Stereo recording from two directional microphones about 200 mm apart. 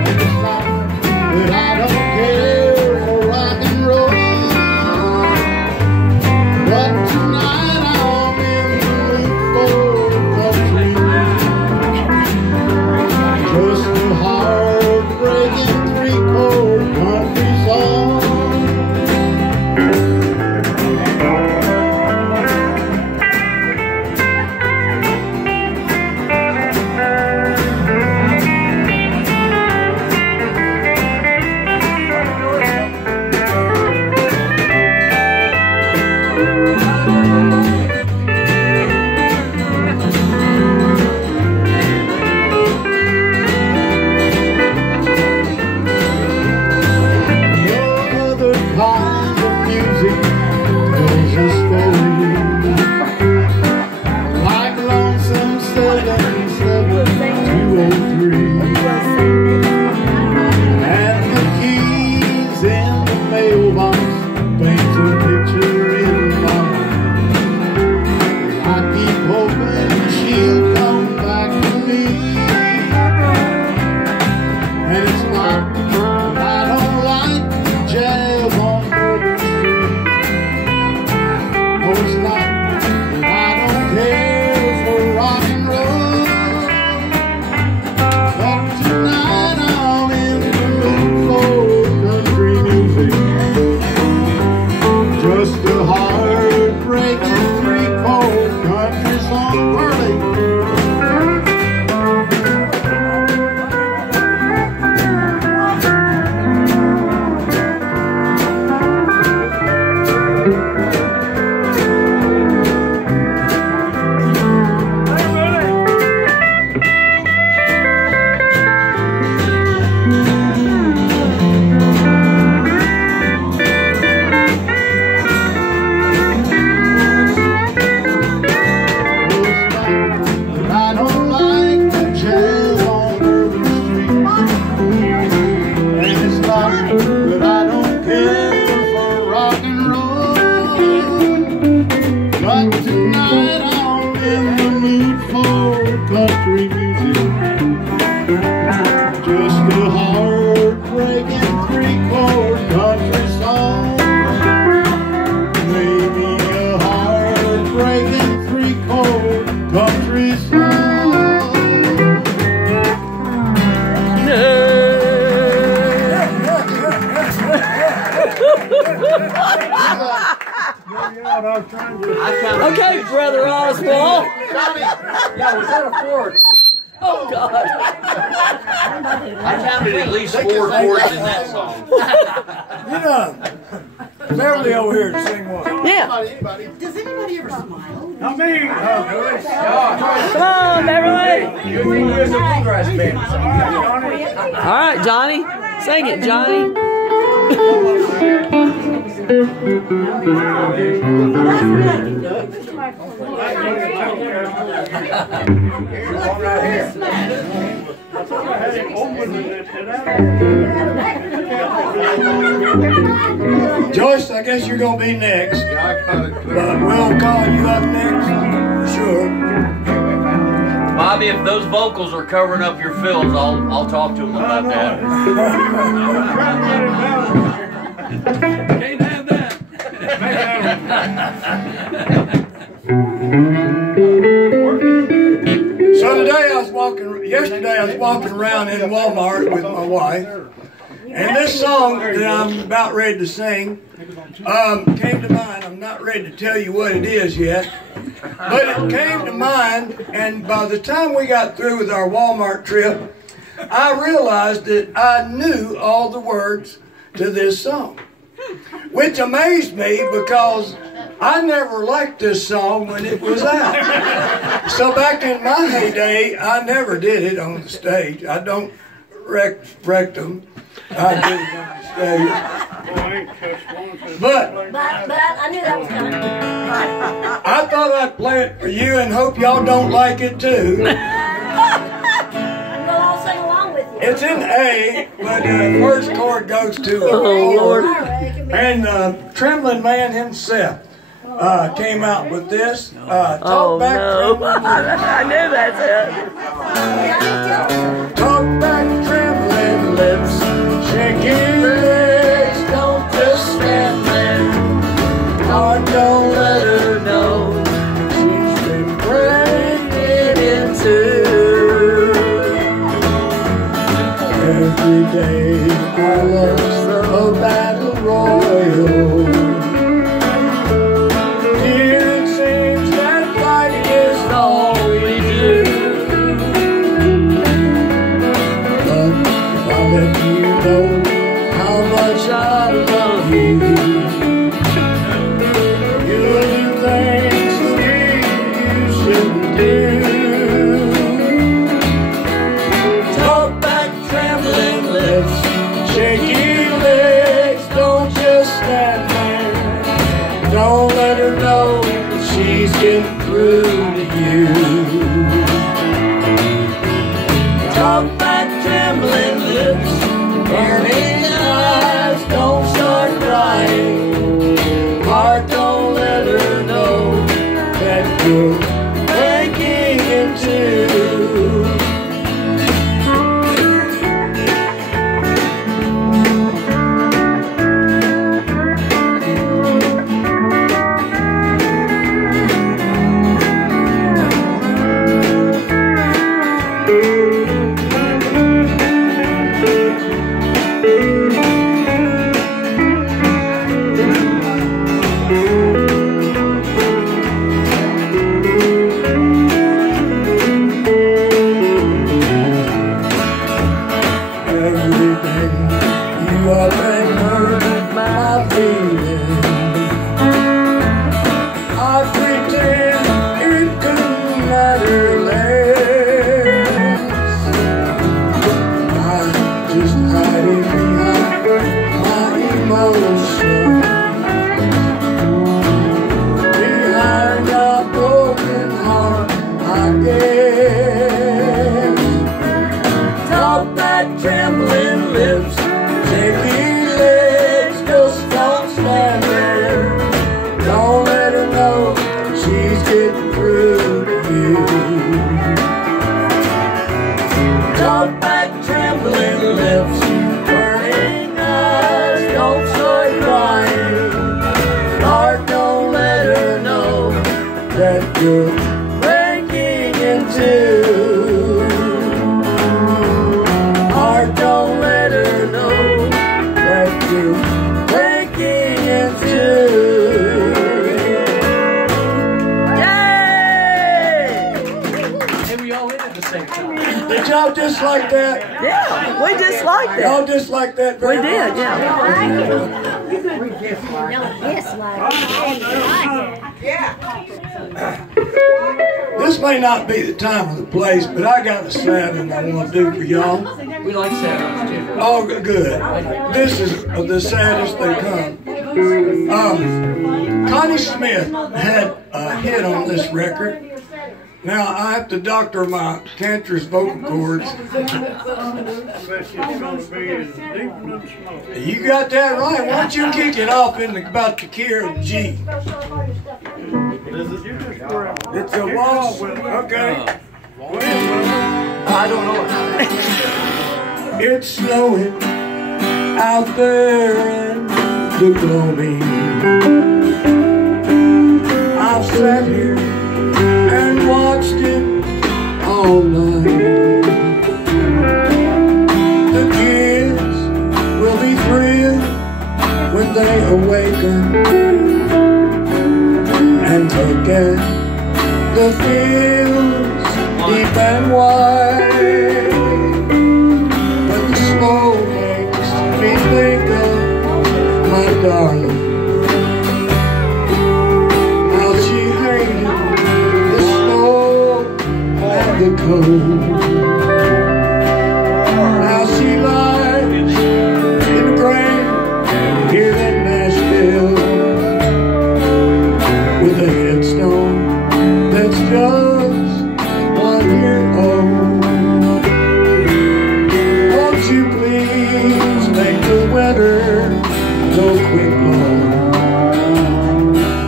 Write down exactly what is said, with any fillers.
but I don't care for rock and roll. But tonight I'm in the mood for country, just a heartbreaking three-chord country song. Kind of music tells a story, like Lonesome seven seven two oh three, and the keys in the mailbox paints a picture in my mind. I keep hoping she'll come back to me, and it's not that I don't like the jazz on it's not that I don't care for rock and roll, but tonight I'm in the mood for country music, just a heartbreaking three-chord country song. Party. But I don't care for rock and roll, but tonight I'm in the mood for country music, just a heartbreaking three-chord country song, maybe a heartbreaking three-chord country song. Okay, Brother Oswald. Yeah, was that a four? Oh, God. I counted at least four chords in that song. You know, Beverly over here to sing one. Yeah. Does anybody ever smile? Not me. Oh, come on, Beverly. You think there's a bluegrass band? All right, Johnny. Sing it, Johnny. Joyce, I guess you're going to be next, but we'll call you up next, for sure. Bobby, if those vocals are covering up your fills, I'll, I'll talk to them about that. Can't have that. So today I was walking, yesterday I was walking around in Walmart with my wife, and this song that I'm about ready to sing um, came to mind. I'm not ready to tell you what it is yet, but it came to mind, and by the time we got through with our Walmart trip, I realized that I knew all the words to this song, which amazed me because I never liked this song when it was out. So back in my heyday, I never did it on the stage. I don't wreck, wreck them. I did it on the stage. But, but, but I knew that was coming. I thought I'd play it for you and hope y'all don't like it too. I'll sing along with you. It's in A, but the first chord goes to a oh, Lord. And uh, Trembling Man himself uh, came out with this. Uh, talk oh, back no. I knew that's it. Talk back, trembling lips, shaking legs, don't just stand there. Heart, don't let her know she's been breaking into. Every day our love's a battle royal. Dear, it seems that fighting is all we do. But if I let you know how much I love you, you'll do things we you shouldn't do. Shaky legs, don't just stand there. Don't let her know that she's getting through to you. Talk back, trembling lips, burning eyes, don't start crying. Heart, don't let her know that you're breaking in two. Every day you up and hurt my feelings. I pretend it couldn't matter less. I just hiding behind my emotions, behind a broken heart, I guess. Talk back, trembling lips, shaky legs, just don't stand there. Don't let her know she's getting through to you. Talk back, trembling lips, burning eyes, don't start crying. Heart, don't let her know that you're breaking in two. Don't let her know that you're breaking in two. Yay! And we all hit at the same time. Did y'all just like that? Yeah, we just like that. Y'all just like that very We did, much? Yeah. We just like it. Yeah. This may not be the time or the place, but I got a Sabbath I want to do for y'all. We like Sabbaths too. Oh, good. This is the saddest they come. Um, Connie Smith had a hit on this record. Now I have to doctor my cancerous vocal cords. You got that right. Why don't you kick it off in the, about the key of G? It's a waltz. Okay. I don't know. It's snowing out there in the gloaming. I've sat here and watched it all night. The kids will be thrilled when they awaken and look at the fields deep and wide. But the snow makes me think of my darling, how she hated the snow and the cold. Now she lies in the grave here in Nashville with a headstone that's just one year old. Won't you please make the winter go quick, Lord?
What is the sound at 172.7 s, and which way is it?
Speech, 30° left (ahead or behind).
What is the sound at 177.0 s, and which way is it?
Speech, 25° left (ahead or behind).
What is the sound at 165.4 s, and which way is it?
Music, 15° left (ahead or behind).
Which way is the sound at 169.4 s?
20° left (ahead or behind).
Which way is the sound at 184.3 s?
40° left (ahead or behind).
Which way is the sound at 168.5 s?
Centre (ahead or behind).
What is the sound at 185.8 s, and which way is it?
Speech, 25° left (ahead or behind).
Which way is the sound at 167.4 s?
15° left (ahead or behind).